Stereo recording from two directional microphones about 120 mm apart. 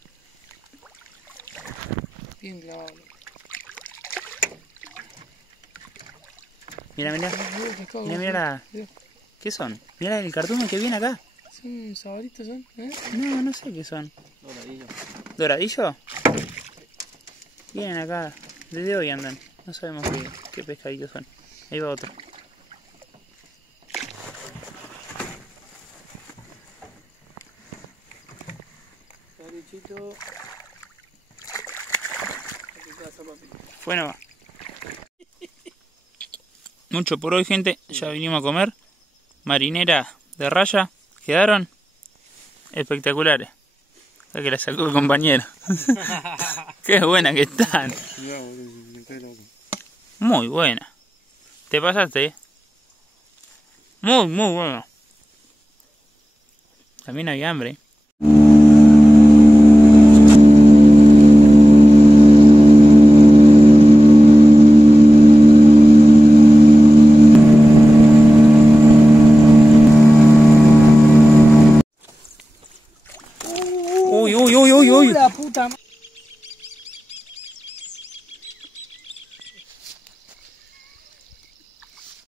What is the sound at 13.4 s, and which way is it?
Speech, 35° left (ahead or behind).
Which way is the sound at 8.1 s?
25° left (ahead or behind).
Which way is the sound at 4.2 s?
5° left (ahead or behind).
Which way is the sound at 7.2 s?
25° right (ahead or behind).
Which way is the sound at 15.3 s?
30° left (ahead or behind).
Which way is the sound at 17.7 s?
25° left (ahead or behind).